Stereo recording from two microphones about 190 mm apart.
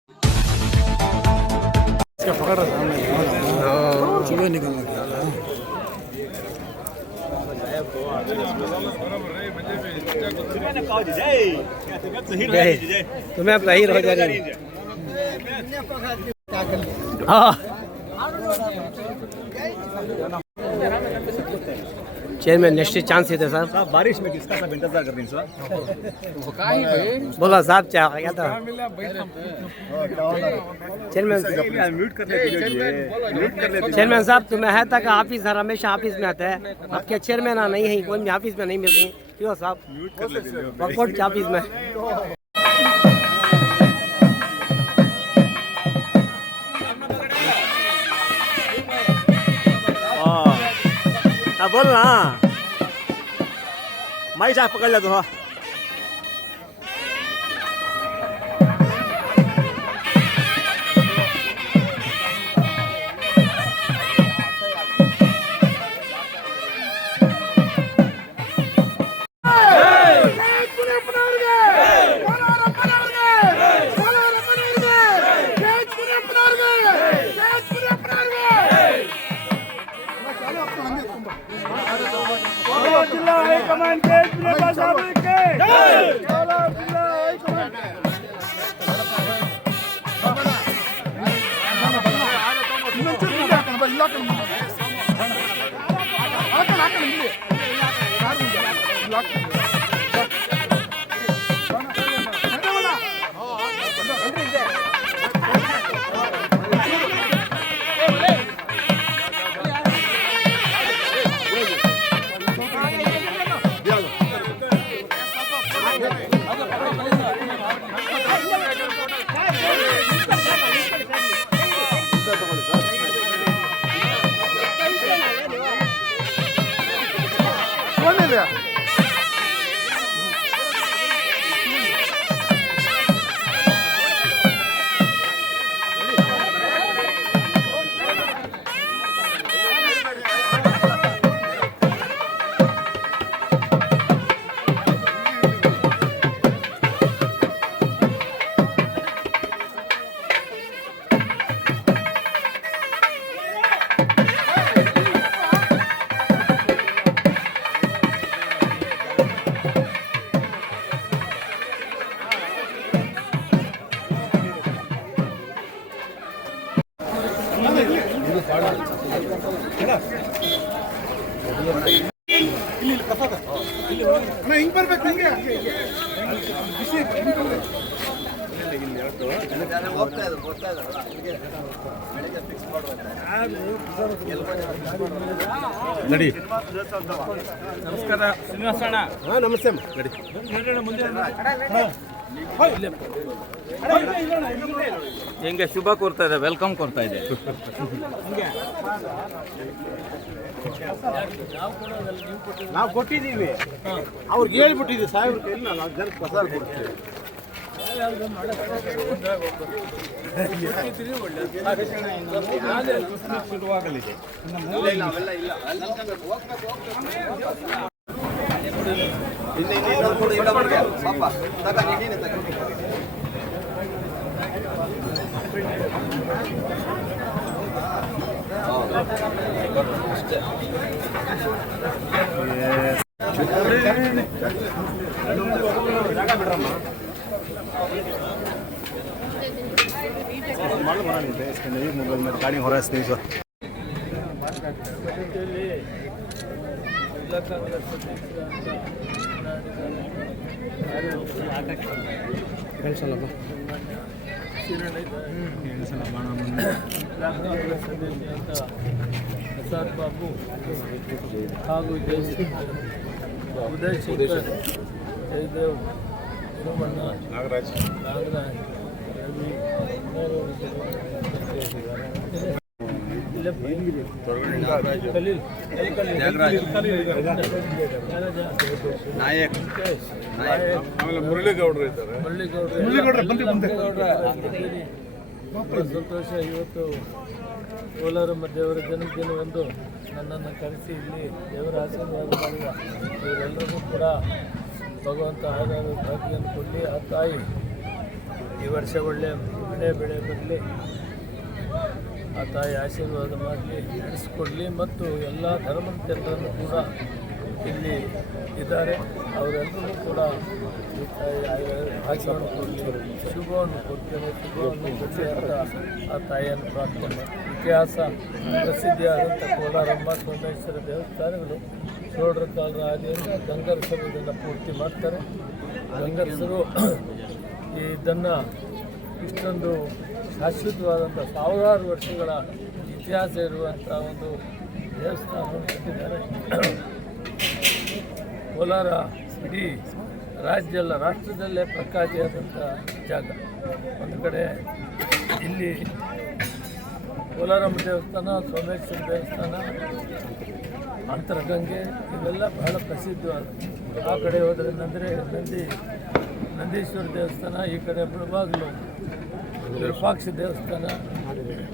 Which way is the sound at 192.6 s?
45° left (ahead or behind).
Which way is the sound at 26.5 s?
20° right (ahead or behind).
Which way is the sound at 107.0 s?
5° left (ahead or behind).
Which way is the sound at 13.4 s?
Centre (ahead or behind).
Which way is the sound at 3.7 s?
5° right (ahead or behind).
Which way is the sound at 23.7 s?
65° left (ahead or behind).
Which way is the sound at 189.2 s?
35° left (ahead or behind).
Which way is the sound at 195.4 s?
Centre (ahead or behind).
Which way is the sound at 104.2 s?
5° right (ahead or behind).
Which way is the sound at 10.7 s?
45° right (ahead or behind).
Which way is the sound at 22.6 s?
5° right (ahead or behind).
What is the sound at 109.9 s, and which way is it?
Music, 10° left (ahead or behind).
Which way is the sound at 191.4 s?
20° left (ahead or behind).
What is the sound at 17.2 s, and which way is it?
A man's voice, 5° right (ahead or behind).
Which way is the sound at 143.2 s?
30° right (ahead or behind).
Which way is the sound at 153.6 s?
60° right (ahead or behind).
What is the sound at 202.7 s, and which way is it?
Speech, 10° left (ahead or behind).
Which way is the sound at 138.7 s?
10° right (ahead or behind).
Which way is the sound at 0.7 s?
Centre (ahead or behind).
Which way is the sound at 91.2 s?
10° left (ahead or behind).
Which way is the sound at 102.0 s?
Centre (ahead or behind).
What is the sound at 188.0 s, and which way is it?
Speech, 10° right (ahead or behind).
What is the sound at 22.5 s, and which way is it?
A man's voice, 5° right (ahead or behind).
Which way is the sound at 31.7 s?
60° left (ahead or behind).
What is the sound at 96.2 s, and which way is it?
Music, 10° left (ahead or behind).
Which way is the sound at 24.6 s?
75° left (ahead or behind).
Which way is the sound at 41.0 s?
Centre (ahead or behind).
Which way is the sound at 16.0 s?
25° right (ahead or behind).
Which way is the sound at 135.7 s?
Centre (ahead or behind).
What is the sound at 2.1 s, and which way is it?
Speech, 25° right (ahead or behind).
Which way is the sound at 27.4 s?
Centre (ahead or behind).